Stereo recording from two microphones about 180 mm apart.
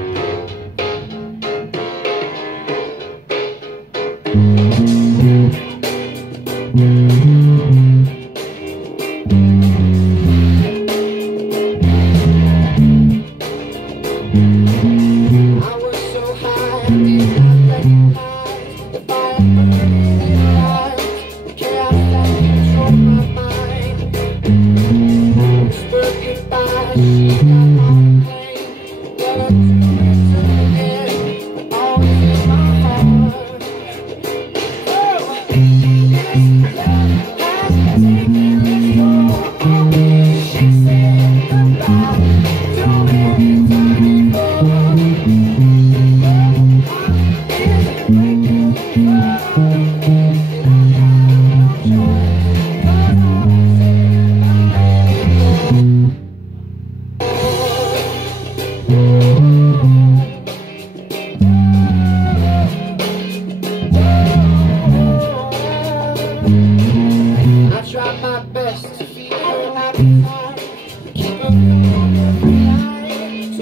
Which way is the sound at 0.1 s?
50° left (ahead or behind).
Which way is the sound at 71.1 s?
50° left (ahead or behind).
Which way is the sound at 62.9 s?
50° left (ahead or behind).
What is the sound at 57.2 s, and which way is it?
Music, 50° left (ahead or behind).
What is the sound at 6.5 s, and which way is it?
Music, 50° left (ahead or behind).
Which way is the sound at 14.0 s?
50° left (ahead or behind).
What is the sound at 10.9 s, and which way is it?
Music, 50° left (ahead or behind).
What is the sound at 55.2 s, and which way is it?
Music, 50° left (ahead or behind).